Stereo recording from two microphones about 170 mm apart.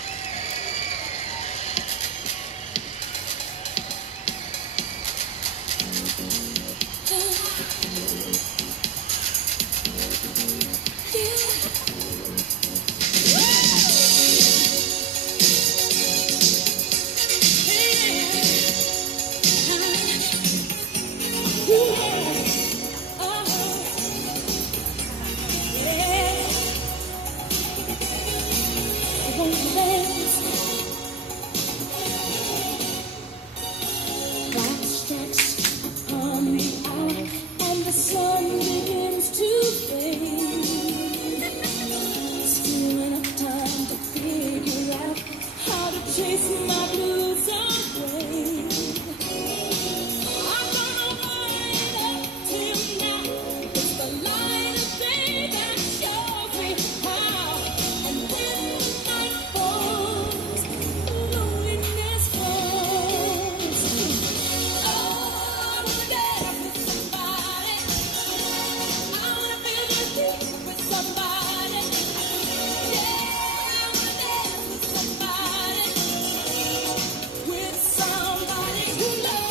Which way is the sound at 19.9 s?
45° left (ahead or behind).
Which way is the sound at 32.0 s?
35° left (ahead or behind).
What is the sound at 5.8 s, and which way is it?
Music, 40° left (ahead or behind).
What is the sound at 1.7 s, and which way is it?
Music, 45° left (ahead or behind).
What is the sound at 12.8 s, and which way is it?
Music, 40° left (ahead or behind).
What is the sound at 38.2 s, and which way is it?
Music, 35° left (ahead or behind).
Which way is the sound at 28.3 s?
35° left (ahead or behind).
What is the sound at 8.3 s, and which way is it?
Music, 40° left (ahead or behind).